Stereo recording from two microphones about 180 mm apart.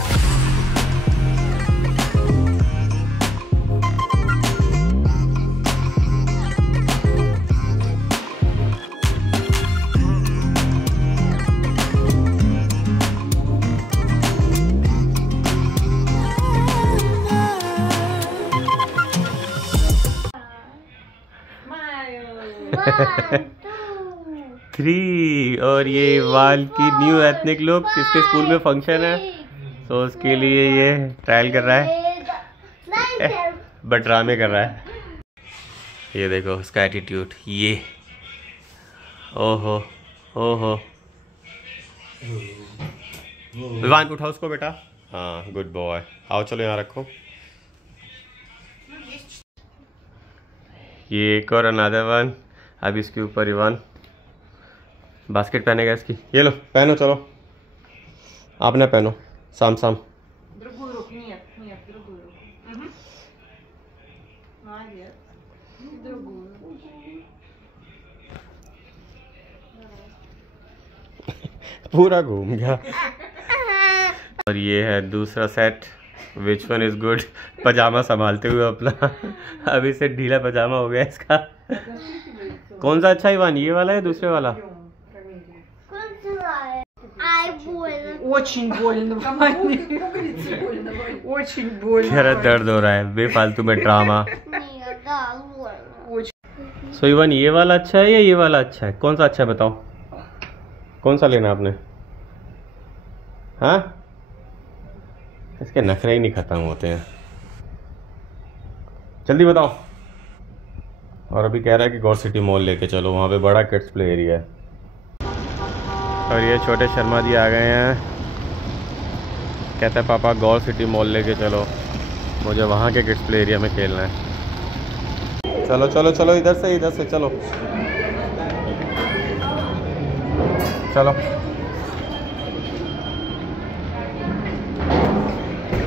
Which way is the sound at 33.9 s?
10° right (ahead or behind).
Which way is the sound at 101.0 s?
15° right (ahead or behind).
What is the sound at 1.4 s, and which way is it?
Music, centre (ahead or behind).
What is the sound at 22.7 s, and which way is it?
A child's voice, 25° right (ahead or behind).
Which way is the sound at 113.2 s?
15° right (ahead or behind).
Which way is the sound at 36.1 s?
5° right (ahead or behind).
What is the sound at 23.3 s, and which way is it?
Speech, 10° right (ahead or behind).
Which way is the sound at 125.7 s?
20° right (ahead or behind).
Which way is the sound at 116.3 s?
10° right (ahead or behind).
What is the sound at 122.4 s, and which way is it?
Speech, 20° right (ahead or behind).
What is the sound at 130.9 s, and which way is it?
Speech, 15° right (ahead or behind).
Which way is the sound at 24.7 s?
5° right (ahead or behind).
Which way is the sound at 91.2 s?
25° right (ahead or behind).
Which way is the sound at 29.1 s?
25° right (ahead or behind).